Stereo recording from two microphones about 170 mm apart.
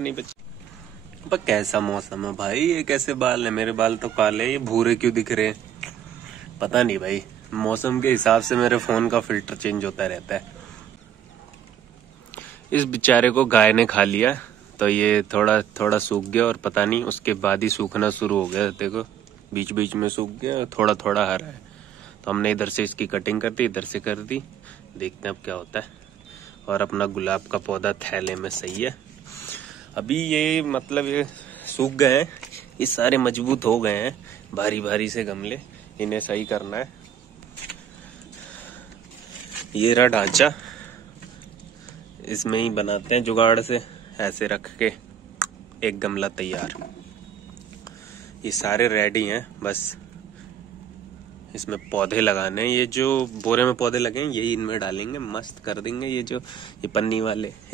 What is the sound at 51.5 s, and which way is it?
A man's voice, 5° left (ahead or behind).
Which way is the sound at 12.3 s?
10° left (ahead or behind).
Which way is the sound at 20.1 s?
25° right (ahead or behind).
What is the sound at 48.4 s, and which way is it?
Speech, 20° left (ahead or behind).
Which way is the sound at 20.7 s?
Centre (ahead or behind).